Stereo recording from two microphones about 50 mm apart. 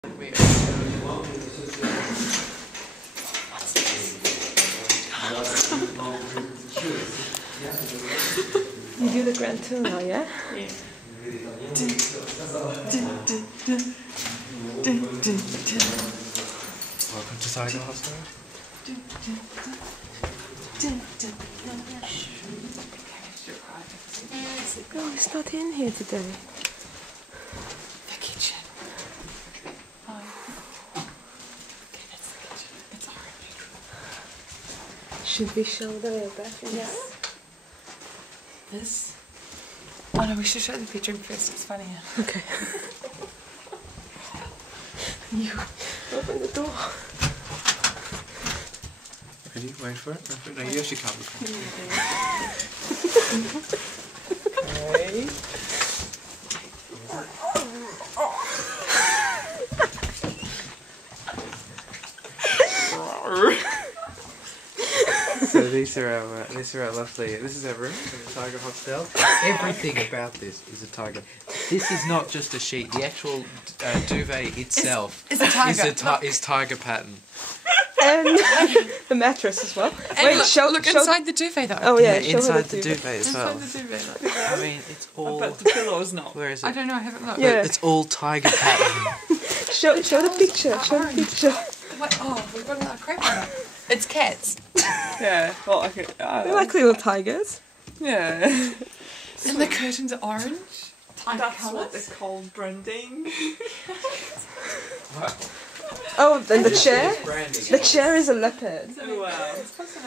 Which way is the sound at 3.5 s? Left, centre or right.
Centre.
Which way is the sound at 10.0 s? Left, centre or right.
Centre.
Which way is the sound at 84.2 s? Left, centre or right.
Centre.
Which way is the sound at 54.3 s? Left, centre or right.
Right.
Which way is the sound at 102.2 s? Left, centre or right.
Centre.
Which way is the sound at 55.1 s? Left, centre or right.
Centre.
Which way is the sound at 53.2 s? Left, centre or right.
Centre.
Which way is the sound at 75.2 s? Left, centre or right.
Right.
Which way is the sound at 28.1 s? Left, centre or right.
Right.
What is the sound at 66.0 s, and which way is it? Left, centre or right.
Speech, right.